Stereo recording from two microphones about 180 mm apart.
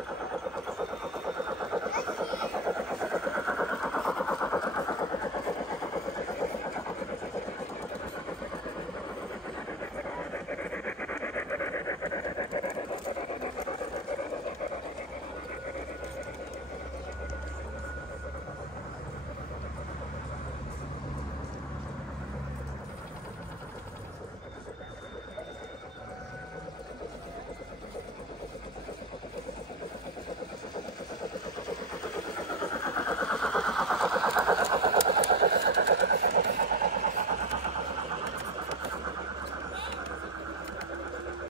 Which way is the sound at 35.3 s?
65° right (ahead or behind).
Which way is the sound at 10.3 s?
10° left (ahead or behind).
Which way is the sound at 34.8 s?
30° right (ahead or behind).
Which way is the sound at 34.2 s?
15° right (ahead or behind).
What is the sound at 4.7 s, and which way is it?
Vehicle, 20° left (ahead or behind).